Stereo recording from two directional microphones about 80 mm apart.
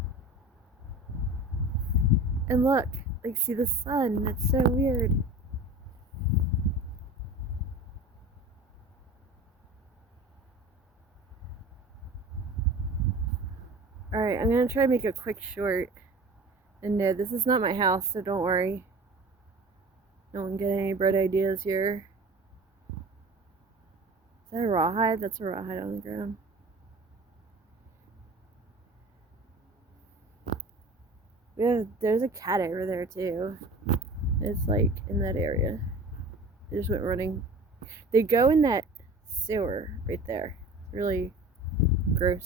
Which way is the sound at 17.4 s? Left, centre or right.
Right.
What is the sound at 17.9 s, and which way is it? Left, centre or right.
A woman's voice, right.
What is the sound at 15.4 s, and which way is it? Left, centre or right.
Speech, centre.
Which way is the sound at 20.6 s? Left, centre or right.
Right.